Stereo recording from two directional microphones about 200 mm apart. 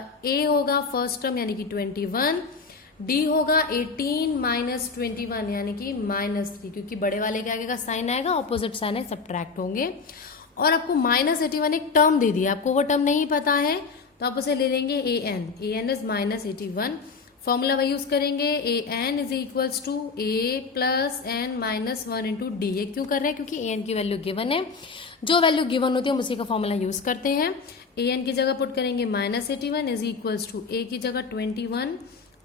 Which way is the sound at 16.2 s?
50° left (ahead or behind).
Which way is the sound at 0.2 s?
50° left (ahead or behind).